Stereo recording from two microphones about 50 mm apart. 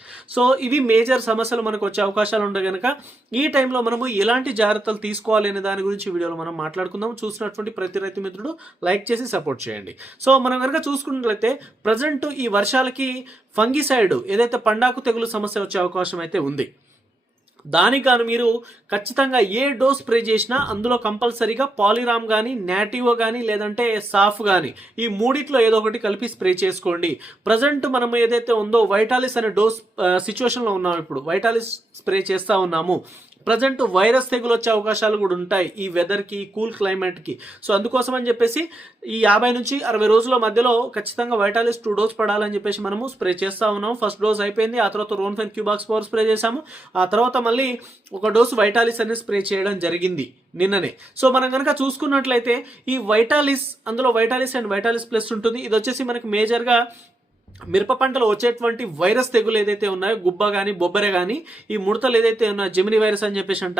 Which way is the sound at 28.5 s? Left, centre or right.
Right.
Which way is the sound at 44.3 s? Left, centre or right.
Right.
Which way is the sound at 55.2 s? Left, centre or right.
Right.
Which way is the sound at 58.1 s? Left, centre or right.
Right.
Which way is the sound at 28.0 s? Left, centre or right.
Right.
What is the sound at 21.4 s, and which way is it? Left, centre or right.
Speech, centre.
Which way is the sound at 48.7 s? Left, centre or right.
Right.